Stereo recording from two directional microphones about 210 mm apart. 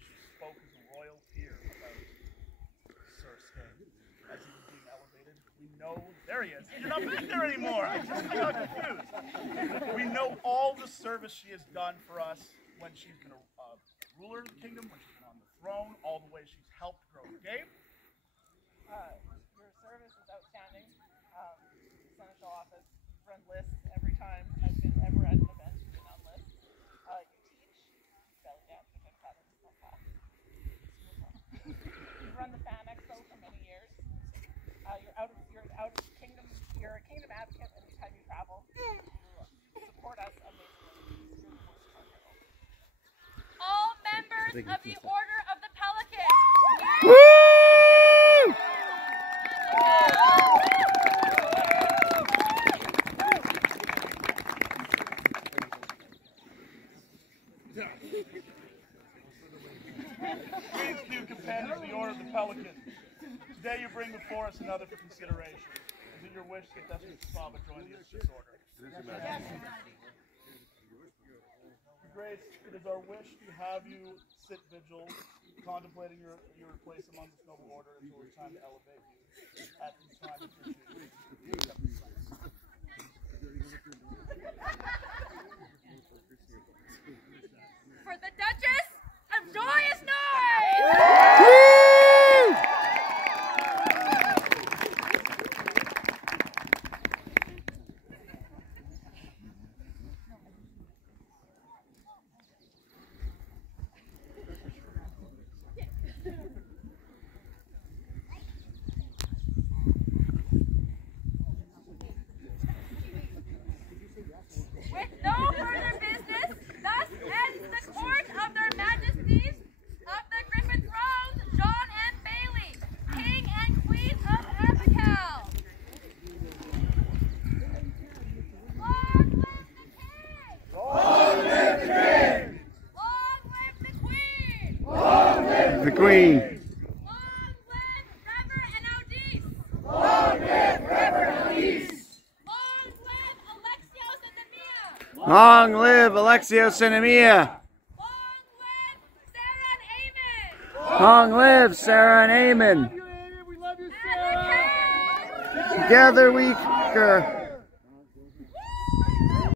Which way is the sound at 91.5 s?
Centre (ahead or behind).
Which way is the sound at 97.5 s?
30° right (ahead or behind).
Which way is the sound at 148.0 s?
30° left (ahead or behind).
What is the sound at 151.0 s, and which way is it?
Speech, 10° right (ahead or behind).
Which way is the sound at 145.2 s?
5° left (ahead or behind).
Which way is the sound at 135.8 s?
5° left (ahead or behind).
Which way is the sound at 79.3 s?
60° right (ahead or behind).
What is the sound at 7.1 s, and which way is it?
A man's voice, centre (ahead or behind).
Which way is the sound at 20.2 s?
5° left (ahead or behind).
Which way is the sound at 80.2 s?
55° right (ahead or behind).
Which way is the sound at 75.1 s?
40° right (ahead or behind).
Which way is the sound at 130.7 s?
15° right (ahead or behind).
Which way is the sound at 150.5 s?
10° right (ahead or behind).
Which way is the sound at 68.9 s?
10° right (ahead or behind).